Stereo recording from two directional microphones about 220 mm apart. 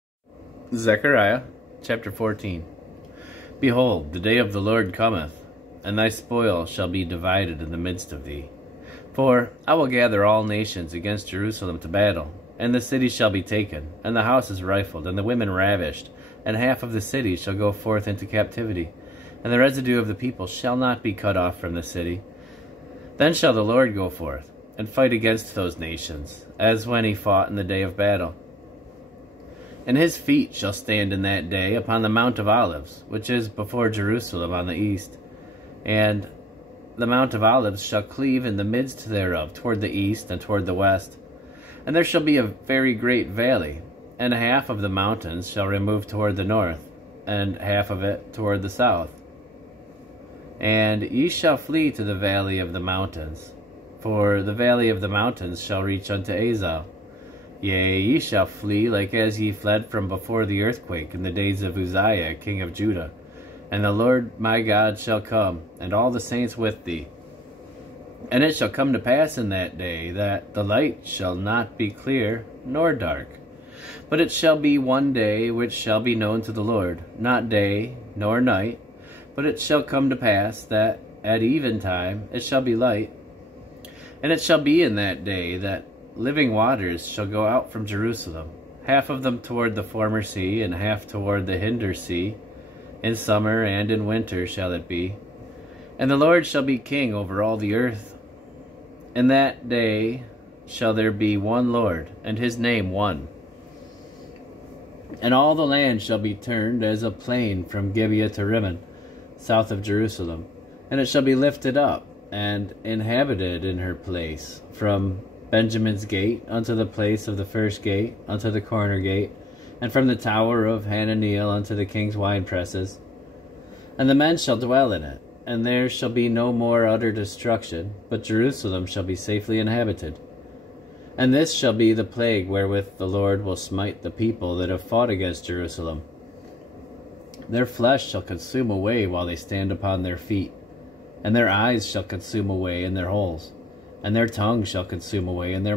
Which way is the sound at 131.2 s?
15° left (ahead or behind).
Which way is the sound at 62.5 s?
10° right (ahead or behind).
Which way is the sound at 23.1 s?
5° right (ahead or behind).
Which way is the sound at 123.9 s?
20° left (ahead or behind).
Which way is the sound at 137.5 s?
15° left (ahead or behind).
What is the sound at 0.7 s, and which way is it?
Speech, 10° left (ahead or behind).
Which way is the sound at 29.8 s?
10° right (ahead or behind).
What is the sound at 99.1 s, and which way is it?
A man's voice, 5° right (ahead or behind).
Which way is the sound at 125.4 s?
15° left (ahead or behind).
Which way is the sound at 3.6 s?
10° right (ahead or behind).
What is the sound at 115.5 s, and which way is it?
Speech, 15° left (ahead or behind).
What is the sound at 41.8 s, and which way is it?
Speech, 10° right (ahead or behind).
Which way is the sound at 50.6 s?
10° right (ahead or behind).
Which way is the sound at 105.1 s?
20° left (ahead or behind).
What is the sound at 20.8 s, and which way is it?
Speech, 10° right (ahead or behind).